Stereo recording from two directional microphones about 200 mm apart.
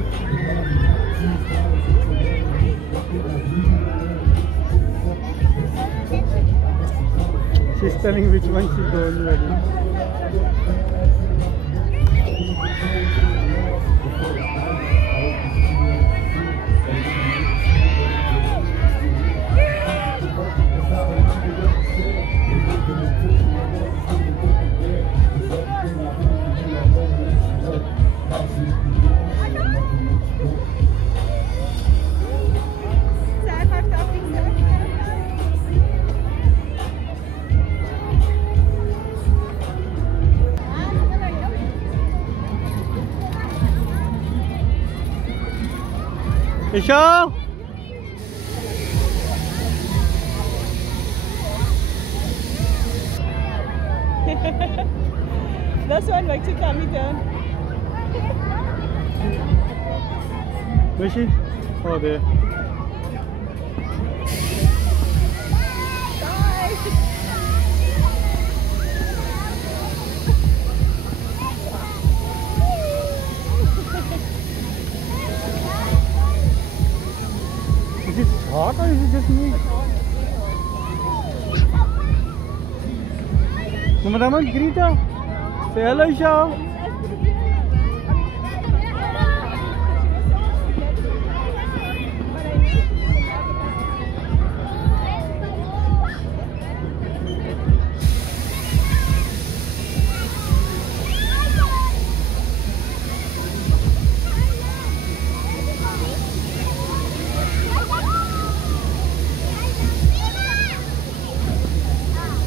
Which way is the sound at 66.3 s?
50° right (ahead or behind).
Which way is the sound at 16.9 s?
45° left (ahead or behind).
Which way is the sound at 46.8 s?
5° right (ahead or behind).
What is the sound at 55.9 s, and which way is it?
Speech, 30° right (ahead or behind).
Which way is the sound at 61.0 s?
Centre (ahead or behind).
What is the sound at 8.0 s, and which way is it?
Speech, 15° right (ahead or behind).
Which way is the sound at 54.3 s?
30° right (ahead or behind).